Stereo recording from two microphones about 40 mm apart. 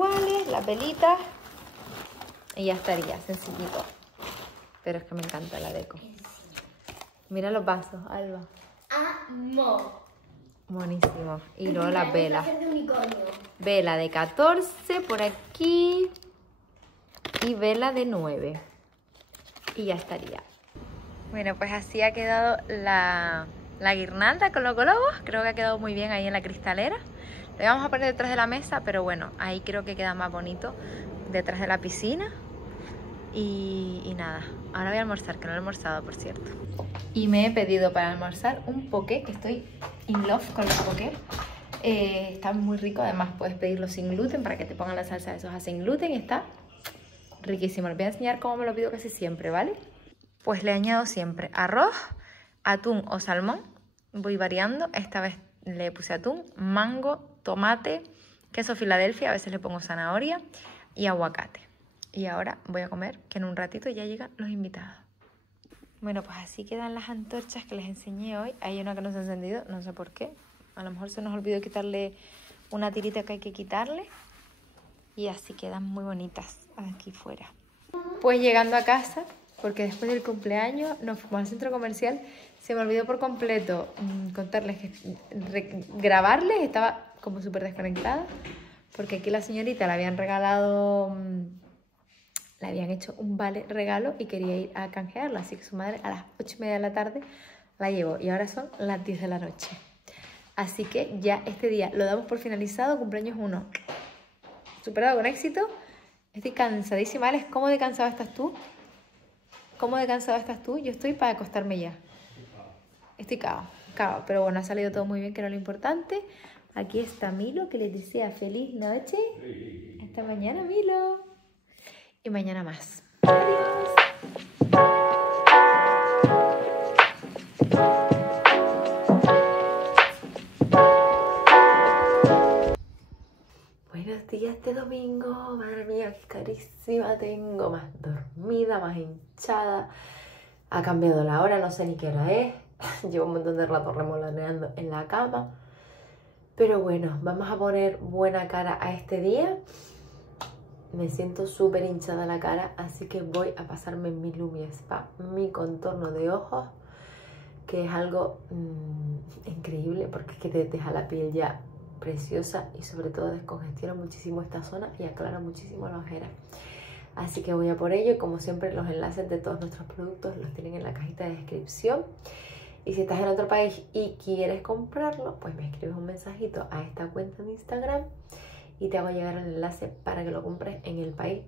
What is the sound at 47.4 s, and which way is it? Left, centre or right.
A woman's voice, centre.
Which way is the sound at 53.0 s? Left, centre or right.
Right.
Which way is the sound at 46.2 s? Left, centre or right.
Centre.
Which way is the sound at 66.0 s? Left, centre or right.
Right.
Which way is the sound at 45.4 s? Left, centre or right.
Centre.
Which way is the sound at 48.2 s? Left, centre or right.
Right.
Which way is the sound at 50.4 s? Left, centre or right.
Right.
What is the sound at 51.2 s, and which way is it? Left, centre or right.
A woman's voice, right.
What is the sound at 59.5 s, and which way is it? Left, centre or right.
Speech, right.